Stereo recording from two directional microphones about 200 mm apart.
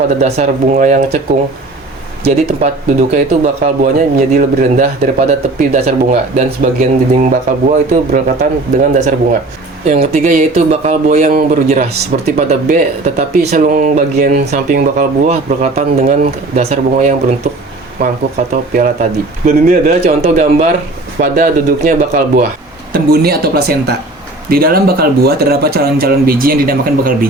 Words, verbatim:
pada dasar bunga yang cekung. Jadi tempat duduknya itu bakal buahnya menjadi lebih rendah daripada tepi dasar bunga, dan sebagian dinding bakal buah itu berdekatan dengan dasar bunga. Yang ketiga yaitu bakal buah yang berjeras seperti pada B, tetapi selung bagian samping bakal buah berdekatan dengan dasar bunga yang berbentuk mangkuk atau piala tadi. Dan ini adalah contoh gambar pada duduknya bakal buah. Tembuni atau plasenta. Di dalam bakal buah terdapat calon-calon biji yang dinamakan bakal biji.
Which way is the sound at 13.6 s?
40° right (ahead or behind).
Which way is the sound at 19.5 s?
45° right (ahead or behind).